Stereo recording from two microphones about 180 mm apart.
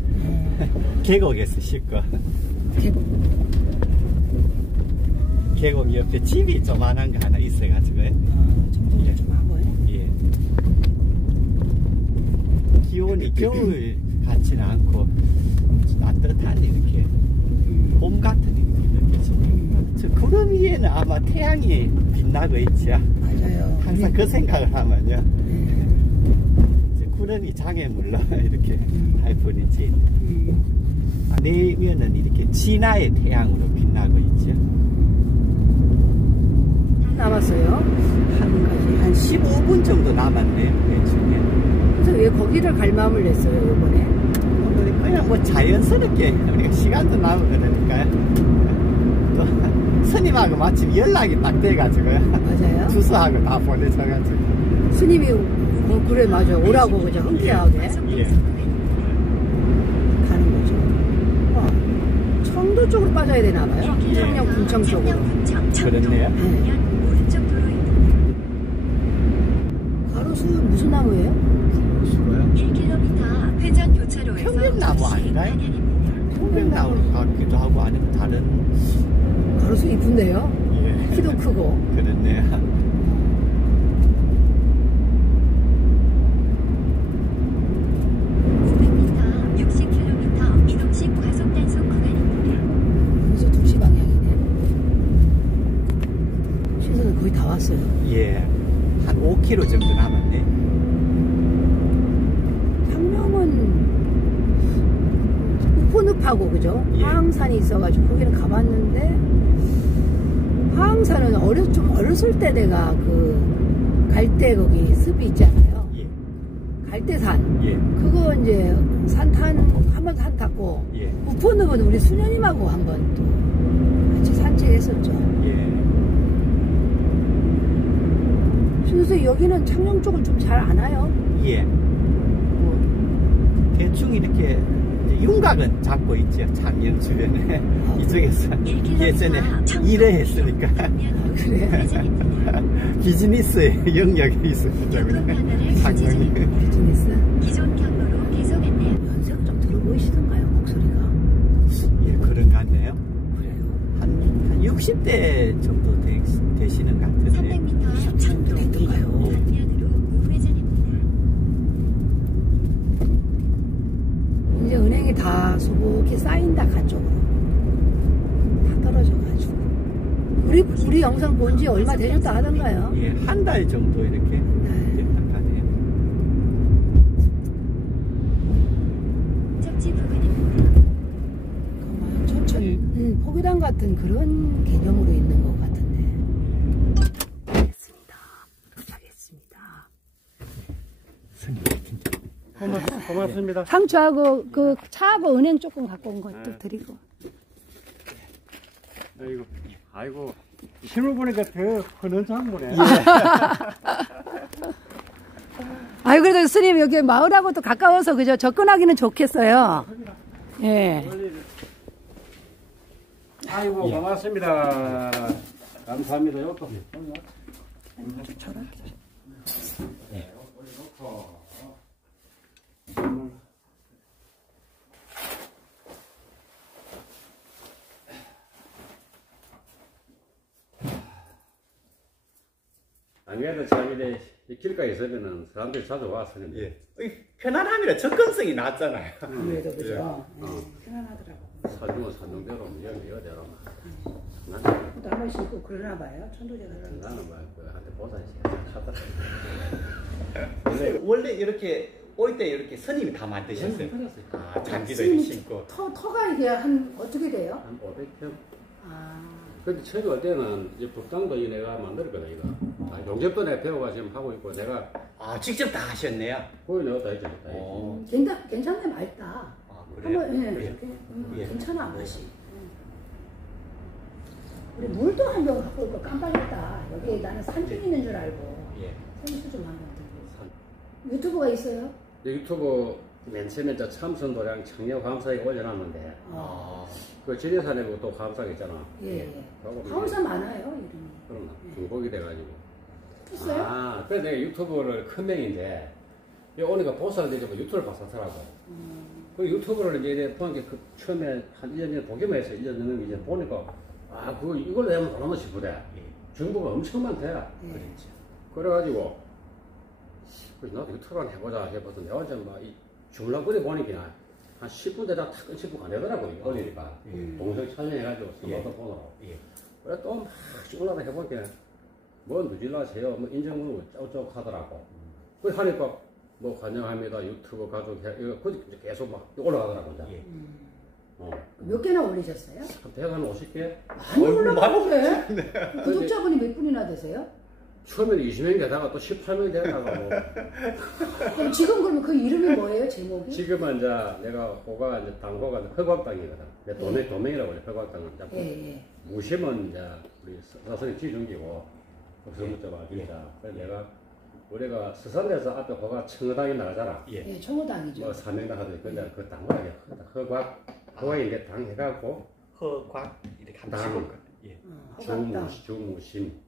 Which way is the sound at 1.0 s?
30° right (ahead or behind).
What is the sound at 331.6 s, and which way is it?
Speech, 15° left (ahead or behind).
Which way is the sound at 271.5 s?
20° left (ahead or behind).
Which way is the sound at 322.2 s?
20° right (ahead or behind).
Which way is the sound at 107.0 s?
15° left (ahead or behind).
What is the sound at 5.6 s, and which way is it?
Speech, 30° right (ahead or behind).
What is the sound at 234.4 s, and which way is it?
A man's voice, 20° right (ahead or behind).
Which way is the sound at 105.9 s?
15° left (ahead or behind).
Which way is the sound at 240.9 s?
15° left (ahead or behind).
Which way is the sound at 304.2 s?
20° right (ahead or behind).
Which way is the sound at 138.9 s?
20° right (ahead or behind).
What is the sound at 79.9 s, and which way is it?
Speech, 15° left (ahead or behind).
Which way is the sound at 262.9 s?
25° right (ahead or behind).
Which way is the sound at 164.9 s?
20° left (ahead or behind).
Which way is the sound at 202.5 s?
15° left (ahead or behind).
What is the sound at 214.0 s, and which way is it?
Speech, 5° left (ahead or behind).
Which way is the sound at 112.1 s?
15° left (ahead or behind).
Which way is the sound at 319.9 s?
20° right (ahead or behind).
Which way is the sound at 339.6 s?
Centre (ahead or behind).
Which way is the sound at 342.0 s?
20° left (ahead or behind).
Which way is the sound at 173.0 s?
15° right (ahead or behind).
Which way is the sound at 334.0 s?
15° left (ahead or behind).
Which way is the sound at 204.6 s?
25° left (ahead or behind).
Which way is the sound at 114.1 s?
15° left (ahead or behind).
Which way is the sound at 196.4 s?
20° right (ahead or behind).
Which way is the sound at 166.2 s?
15° left (ahead or behind).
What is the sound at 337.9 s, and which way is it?
Speech, 20° right (ahead or behind).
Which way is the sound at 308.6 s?
20° right (ahead or behind).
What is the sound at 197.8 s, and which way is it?
Crumpling, 50° right (ahead or behind).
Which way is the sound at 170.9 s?
15° left (ahead or behind).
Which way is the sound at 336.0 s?
20° left (ahead or behind).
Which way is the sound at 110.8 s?
15° left (ahead or behind).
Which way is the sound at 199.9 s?
5° right (ahead or behind).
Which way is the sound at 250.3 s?
Centre (ahead or behind).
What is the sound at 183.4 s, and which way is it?
Speech, 20° left (ahead or behind).